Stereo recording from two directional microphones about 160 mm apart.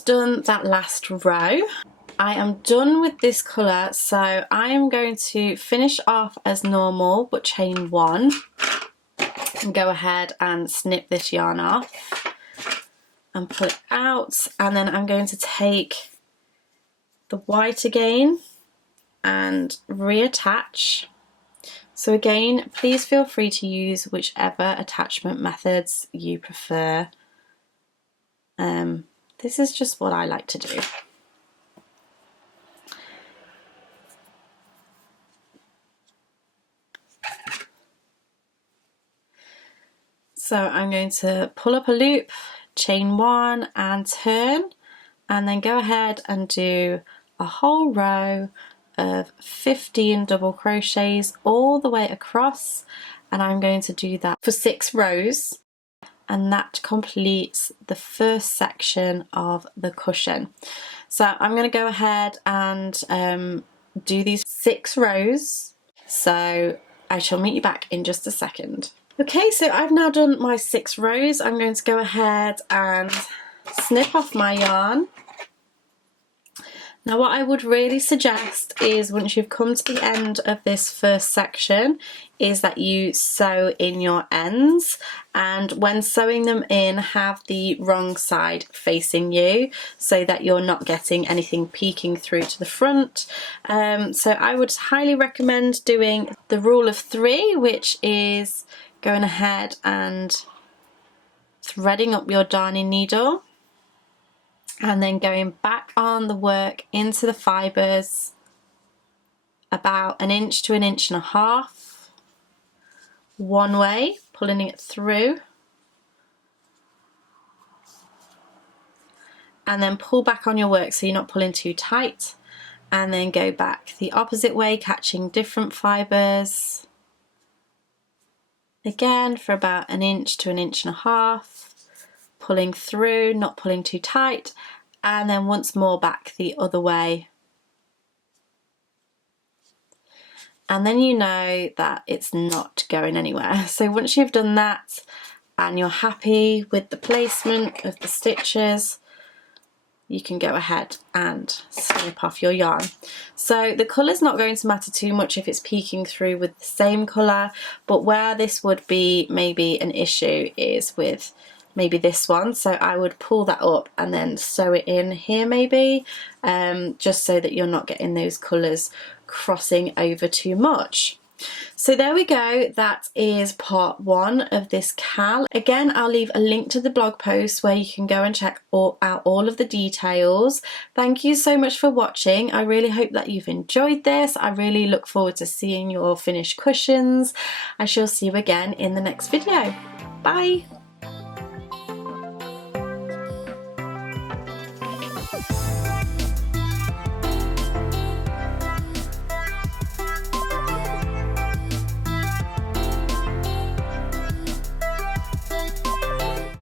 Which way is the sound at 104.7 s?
35° left (ahead or behind).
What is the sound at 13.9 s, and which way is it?
Speech, 40° left (ahead or behind).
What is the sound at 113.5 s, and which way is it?
Speech, 35° left (ahead or behind).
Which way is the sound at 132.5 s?
35° left (ahead or behind).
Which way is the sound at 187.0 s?
50° left (ahead or behind).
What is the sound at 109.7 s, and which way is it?
Speech, 35° left (ahead or behind).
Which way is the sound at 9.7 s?
35° left (ahead or behind).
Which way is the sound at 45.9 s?
35° left (ahead or behind).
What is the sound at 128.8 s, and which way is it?
Speech, 35° left (ahead or behind).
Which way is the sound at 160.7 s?
35° left (ahead or behind).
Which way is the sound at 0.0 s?
30° left (ahead or behind).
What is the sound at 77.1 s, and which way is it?
Speech, 35° left (ahead or behind).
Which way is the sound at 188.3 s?
35° left (ahead or behind).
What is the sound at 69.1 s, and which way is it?
Speech, 30° left (ahead or behind).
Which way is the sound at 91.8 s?
35° left (ahead or behind).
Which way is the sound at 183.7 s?
35° left (ahead or behind).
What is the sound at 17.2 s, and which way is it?
Speech, 35° left (ahead or behind).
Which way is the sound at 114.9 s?
30° left (ahead or behind).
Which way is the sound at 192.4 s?
Centre (ahead or behind).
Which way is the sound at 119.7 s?
35° left (ahead or behind).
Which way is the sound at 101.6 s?
30° left (ahead or behind).